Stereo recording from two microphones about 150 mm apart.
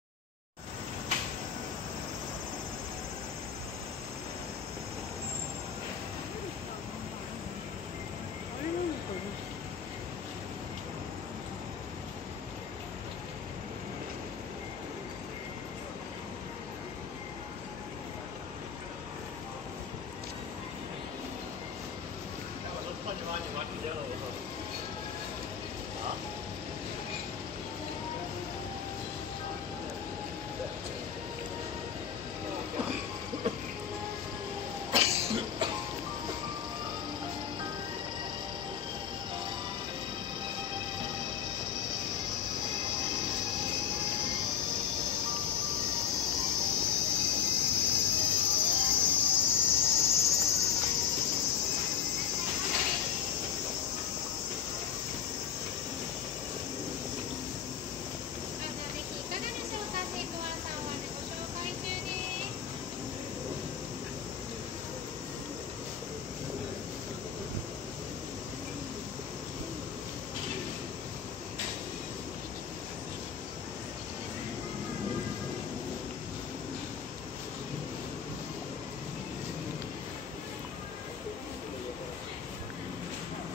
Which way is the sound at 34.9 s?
45° right (ahead or behind).